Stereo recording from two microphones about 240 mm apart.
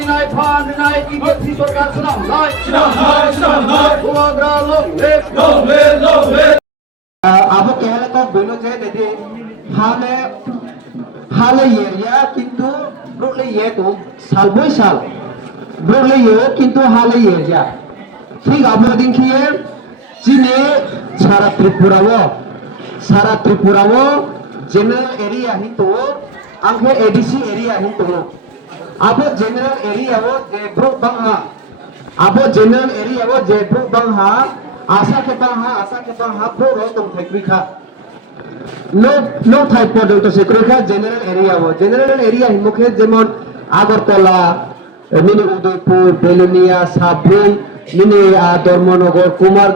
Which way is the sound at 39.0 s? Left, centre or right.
Right.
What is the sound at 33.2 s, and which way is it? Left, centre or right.
A man's voice, right.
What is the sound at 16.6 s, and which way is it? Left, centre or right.
A man's voice, right.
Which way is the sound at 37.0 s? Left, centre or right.
Right.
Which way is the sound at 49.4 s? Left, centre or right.
Right.